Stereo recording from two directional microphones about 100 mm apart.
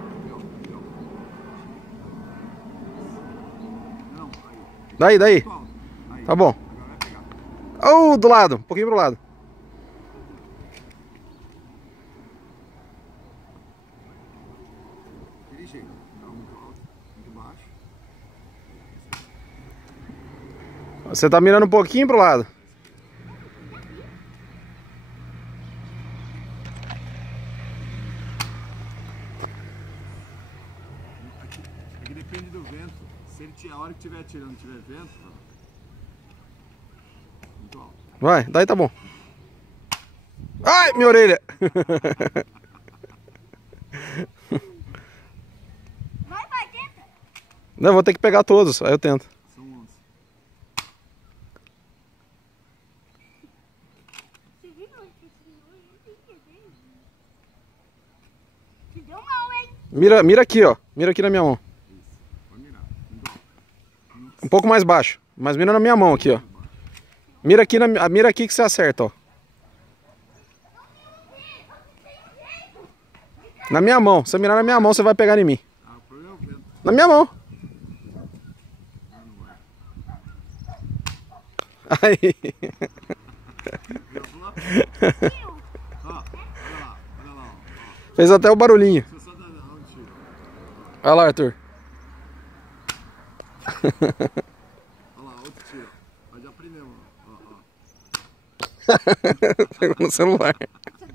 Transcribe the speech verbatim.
Daí, daí. Tá bom. Oh, do lado, um pouquinho pro lado. Dirigir. Muito baixo. Você tá mirando um pouquinho pro lado. Aqui, aqui depende do vento. Se ele, a hora que estiver atirando, tiver vento, muito alto. Vai, daí tá bom. Ai, minha orelha! Vai, vai, tenta. Não, vou ter que pegar todos, aí eu tento. São onze. Te deu mal, hein? Mira, mira aqui, ó. Mira aqui na minha mão. Um pouco mais baixo, mas mira na minha mão aqui, ó. Mira aqui, na, mira aqui que você acerta, ó. Na minha mão, se você mirar na minha mão, você vai pegar em mim. Na minha mão. Aí. Fez até o barulhinho. Olha lá, Arthur. Olha lá, outro tiro. Pode aprender, mano. Ó, ó. Pegou no celular.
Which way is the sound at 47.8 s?
35° left (ahead or behind).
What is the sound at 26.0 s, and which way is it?
Vehicle, centre (ahead or behind).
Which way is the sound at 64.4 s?
35° left (ahead or behind).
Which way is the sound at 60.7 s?
35° left (ahead or behind).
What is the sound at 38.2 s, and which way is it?
Speech, 30° left (ahead or behind).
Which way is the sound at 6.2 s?
25° left (ahead or behind).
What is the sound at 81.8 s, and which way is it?
Speech, 55° left (ahead or behind).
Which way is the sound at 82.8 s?
25° left (ahead or behind).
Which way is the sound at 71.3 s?
35° left (ahead or behind).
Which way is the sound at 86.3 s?
30° left (ahead or behind).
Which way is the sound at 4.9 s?
25° left (ahead or behind).